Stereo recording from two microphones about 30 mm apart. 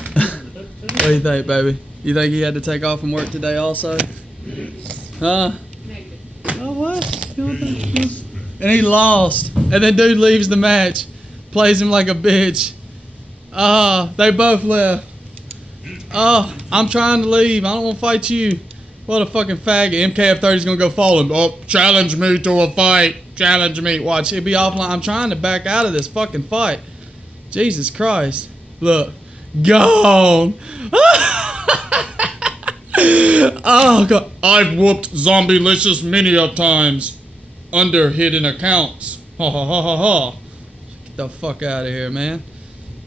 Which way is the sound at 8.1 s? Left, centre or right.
Left.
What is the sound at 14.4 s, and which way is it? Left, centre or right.
A man's voice, right.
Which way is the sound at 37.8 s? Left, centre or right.
Right.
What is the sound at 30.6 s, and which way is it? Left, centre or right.
Laughter, right.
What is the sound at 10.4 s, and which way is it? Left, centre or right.
A man's voice, right.